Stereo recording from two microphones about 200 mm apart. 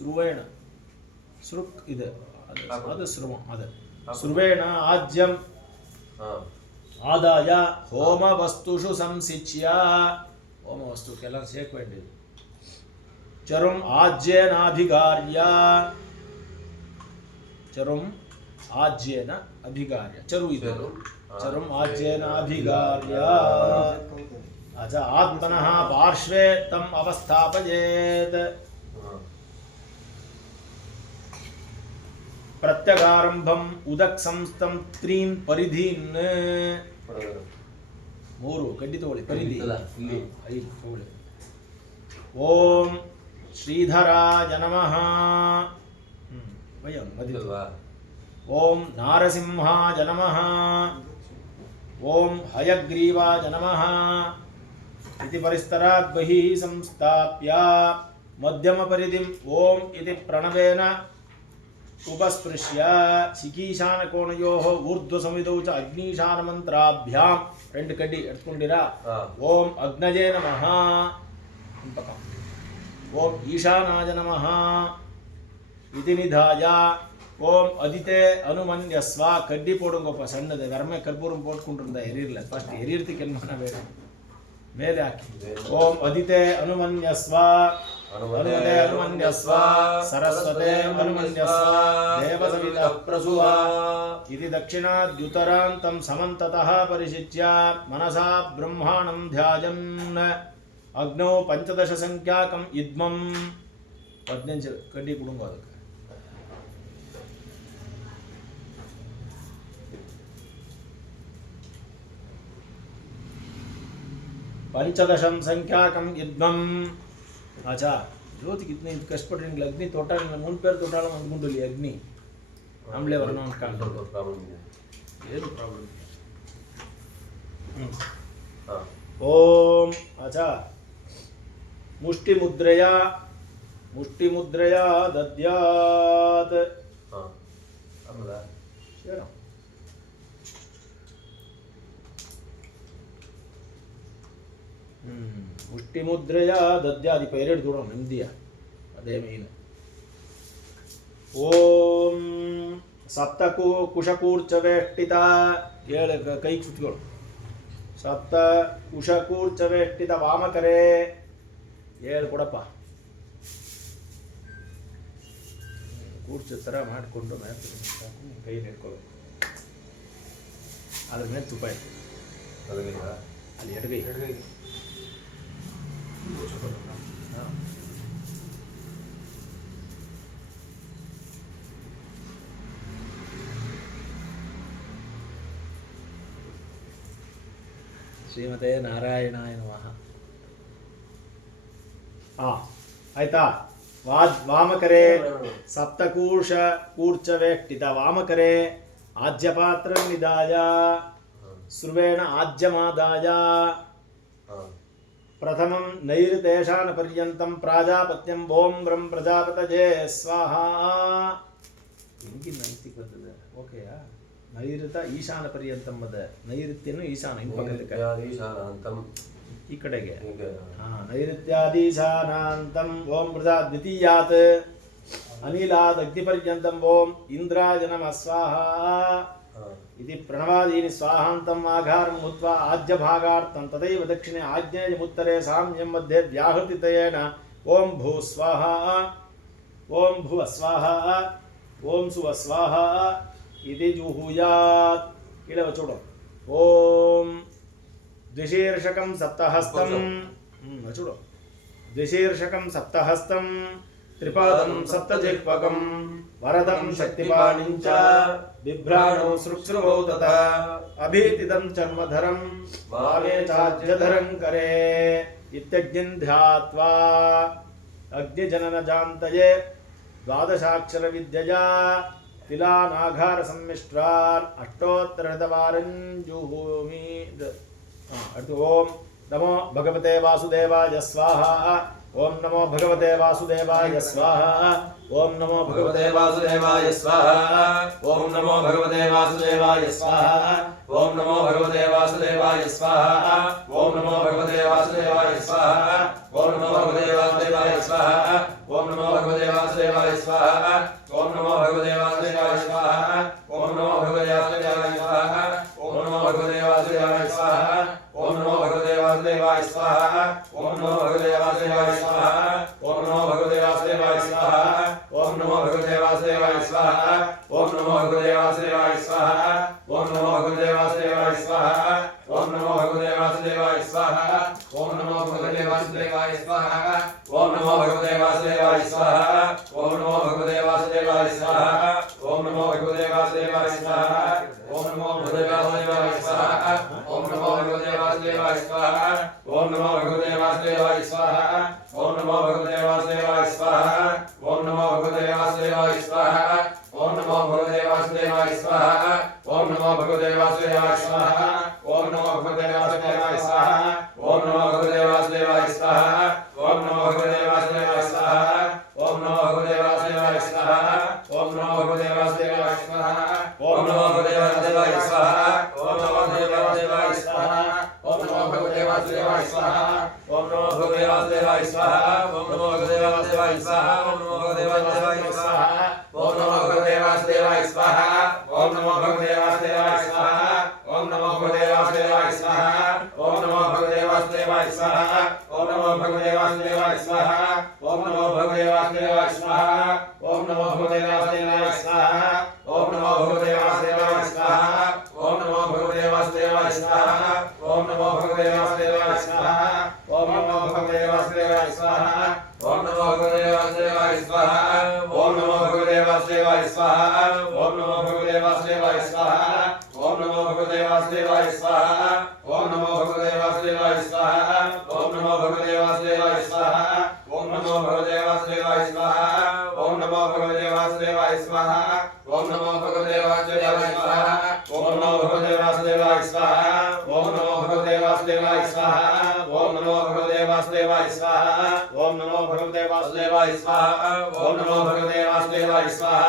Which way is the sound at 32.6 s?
50° left (ahead or behind).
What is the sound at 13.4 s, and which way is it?
Speech, 50° left (ahead or behind).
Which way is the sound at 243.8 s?
50° left (ahead or behind).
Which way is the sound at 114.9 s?
50° left (ahead or behind).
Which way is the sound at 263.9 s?
50° left (ahead or behind).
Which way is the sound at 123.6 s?
50° left (ahead or behind).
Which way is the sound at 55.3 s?
50° left (ahead or behind).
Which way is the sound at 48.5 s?
50° left (ahead or behind).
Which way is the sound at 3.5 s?
50° left (ahead or behind).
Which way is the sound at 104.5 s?
50° left (ahead or behind).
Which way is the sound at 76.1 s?
50° left (ahead or behind).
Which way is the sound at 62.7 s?
45° left (ahead or behind).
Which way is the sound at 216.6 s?
50° left (ahead or behind).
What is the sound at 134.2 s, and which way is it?
Speech, 50° left (ahead or behind).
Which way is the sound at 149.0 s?
50° left (ahead or behind).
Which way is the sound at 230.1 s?
45° left (ahead or behind).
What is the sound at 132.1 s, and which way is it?
Speech, 50° left (ahead or behind).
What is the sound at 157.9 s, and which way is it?
Speech, 50° left (ahead or behind).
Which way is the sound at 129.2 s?
45° left (ahead or behind).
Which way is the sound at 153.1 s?
45° left (ahead or behind).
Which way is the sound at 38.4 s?
50° left (ahead or behind).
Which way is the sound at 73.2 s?
50° left (ahead or behind).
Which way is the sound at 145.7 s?
45° left (ahead or behind).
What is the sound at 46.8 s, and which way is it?
Speech, 50° left (ahead or behind).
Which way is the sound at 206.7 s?
50° left (ahead or behind).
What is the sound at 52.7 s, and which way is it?
Speech, 50° left (ahead or behind).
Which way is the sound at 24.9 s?
50° left (ahead or behind).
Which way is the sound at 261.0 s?
45° left (ahead or behind).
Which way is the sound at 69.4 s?
50° left (ahead or behind).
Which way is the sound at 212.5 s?
45° left (ahead or behind).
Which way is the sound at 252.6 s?
50° left (ahead or behind).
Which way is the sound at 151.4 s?
40° left (ahead or behind).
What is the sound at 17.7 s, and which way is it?
Speech, 50° left (ahead or behind).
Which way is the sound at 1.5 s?
50° left (ahead or behind).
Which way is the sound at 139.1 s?
40° left (ahead or behind).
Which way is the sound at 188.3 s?
50° left (ahead or behind).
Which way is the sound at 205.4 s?
45° left (ahead or behind).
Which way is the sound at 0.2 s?
50° left (ahead or behind).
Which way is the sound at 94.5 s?
50° left (ahead or behind).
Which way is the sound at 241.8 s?
40° left (ahead or behind).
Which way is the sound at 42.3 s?
50° left (ahead or behind).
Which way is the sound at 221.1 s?
45° left (ahead or behind).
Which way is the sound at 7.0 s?
45° left (ahead or behind).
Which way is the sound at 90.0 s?
50° left (ahead or behind).